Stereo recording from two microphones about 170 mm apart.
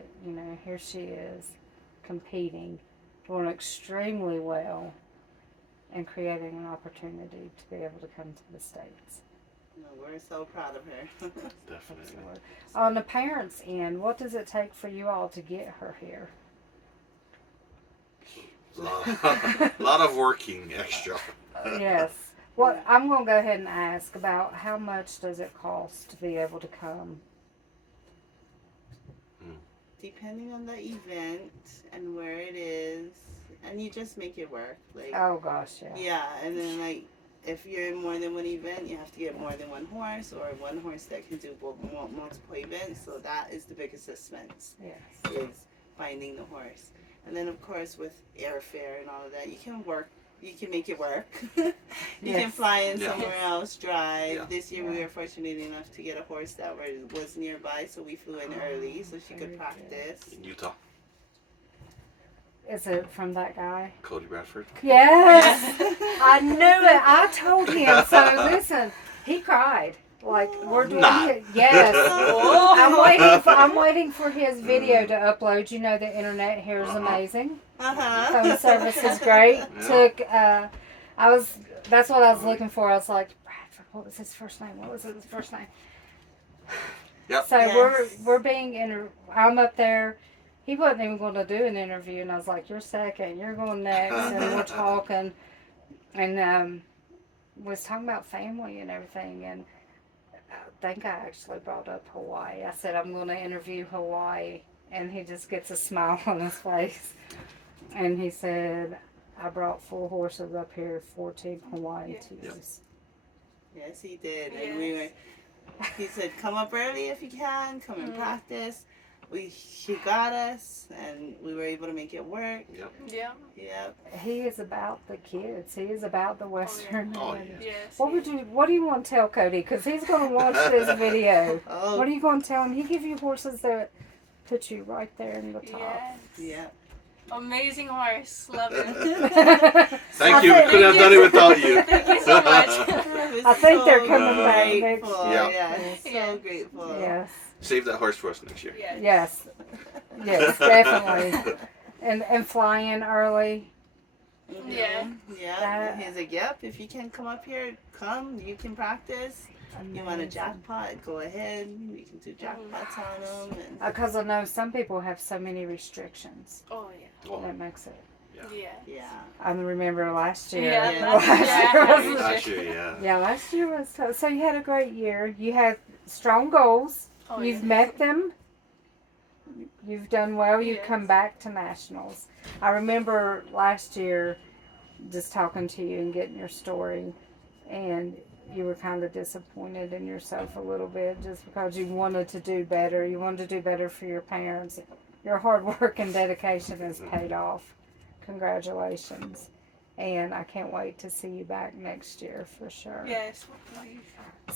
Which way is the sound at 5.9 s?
35° right (ahead or behind).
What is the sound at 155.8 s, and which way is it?
Speech, 15° right (ahead or behind).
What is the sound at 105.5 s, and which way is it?
A woman's voice, 40° right (ahead or behind).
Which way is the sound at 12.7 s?
35° right (ahead or behind).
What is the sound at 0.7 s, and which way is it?
Speech, 35° right (ahead or behind).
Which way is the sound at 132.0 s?
35° right (ahead or behind).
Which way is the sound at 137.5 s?
20° left (ahead or behind).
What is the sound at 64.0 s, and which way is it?
Speech, centre (ahead or behind).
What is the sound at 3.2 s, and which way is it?
Speech, 35° right (ahead or behind).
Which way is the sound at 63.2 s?
30° right (ahead or behind).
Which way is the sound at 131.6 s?
20° right (ahead or behind).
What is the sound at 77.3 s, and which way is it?
Speech, 30° right (ahead or behind).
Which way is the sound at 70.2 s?
40° right (ahead or behind).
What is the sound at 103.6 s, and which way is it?
A woman's voice, 40° right (ahead or behind).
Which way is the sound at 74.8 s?
30° right (ahead or behind).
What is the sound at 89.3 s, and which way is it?
A woman's voice, 35° right (ahead or behind).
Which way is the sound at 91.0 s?
35° right (ahead or behind).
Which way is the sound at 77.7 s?
20° right (ahead or behind).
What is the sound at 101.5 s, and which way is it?
A woman's voice, 40° right (ahead or behind).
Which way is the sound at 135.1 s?
30° right (ahead or behind).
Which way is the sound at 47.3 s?
20° right (ahead or behind).